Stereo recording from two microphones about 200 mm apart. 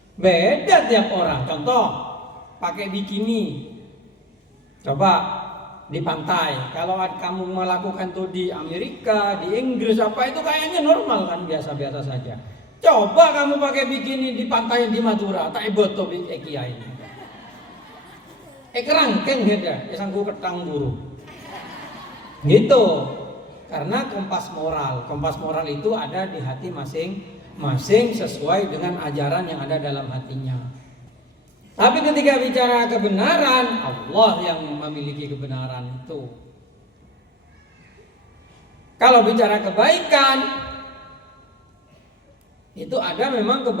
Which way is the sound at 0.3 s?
55° left (ahead or behind).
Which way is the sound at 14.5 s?
55° left (ahead or behind).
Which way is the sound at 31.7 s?
55° left (ahead or behind).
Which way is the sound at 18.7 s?
55° left (ahead or behind).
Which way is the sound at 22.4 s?
55° left (ahead or behind).